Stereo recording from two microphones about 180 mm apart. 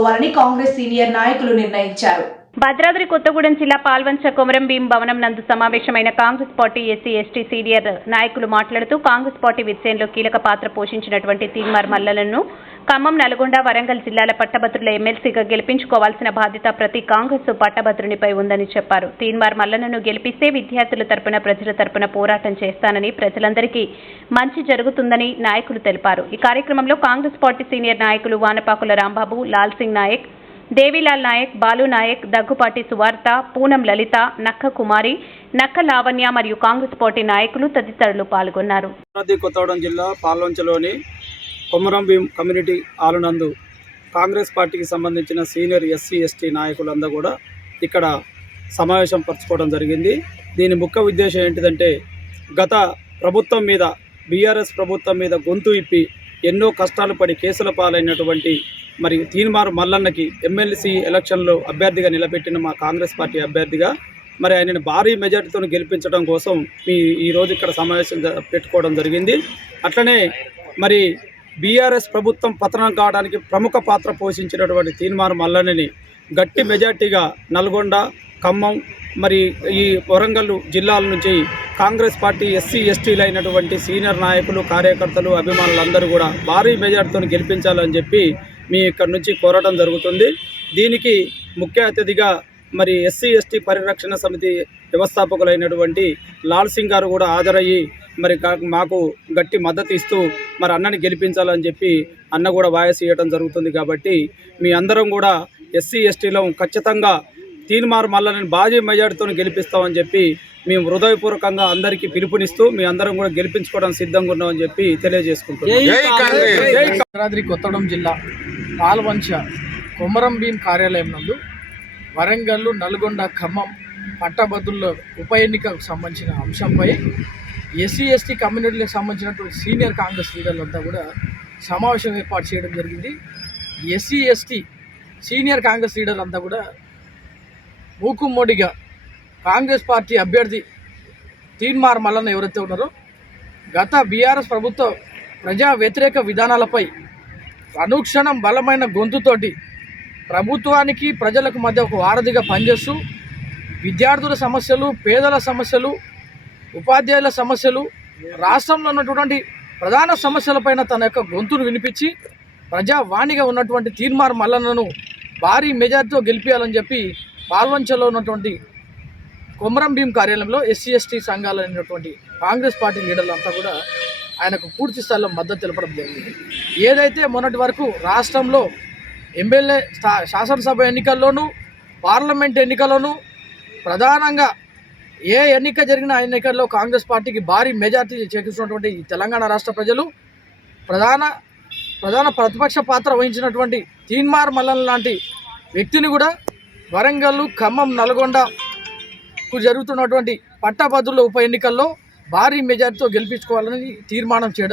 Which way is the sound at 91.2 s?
10° right (ahead or behind).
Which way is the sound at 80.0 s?
10° right (ahead or behind).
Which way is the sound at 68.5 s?
25° right (ahead or behind).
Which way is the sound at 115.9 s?
5° left (ahead or behind).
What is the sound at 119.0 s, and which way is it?
Speech, 20° right (ahead or behind).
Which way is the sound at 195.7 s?
20° right (ahead or behind).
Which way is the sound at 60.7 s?
5° right (ahead or behind).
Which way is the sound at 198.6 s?
30° right (ahead or behind).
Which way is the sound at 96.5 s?
25° right (ahead or behind).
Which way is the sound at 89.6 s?
10° right (ahead or behind).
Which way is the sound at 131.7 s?
10° right (ahead or behind).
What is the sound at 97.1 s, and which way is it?
Speech, 10° right (ahead or behind).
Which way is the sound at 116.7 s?
10° right (ahead or behind).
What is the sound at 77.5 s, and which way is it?
A man's voice, 10° right (ahead or behind).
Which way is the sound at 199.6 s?
20° right (ahead or behind).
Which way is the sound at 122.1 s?
15° right (ahead or behind).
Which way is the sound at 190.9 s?
20° right (ahead or behind).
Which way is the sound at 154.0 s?
20° right (ahead or behind).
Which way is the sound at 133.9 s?
20° right (ahead or behind).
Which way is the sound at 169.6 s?
15° right (ahead or behind).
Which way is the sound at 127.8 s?
25° right (ahead or behind).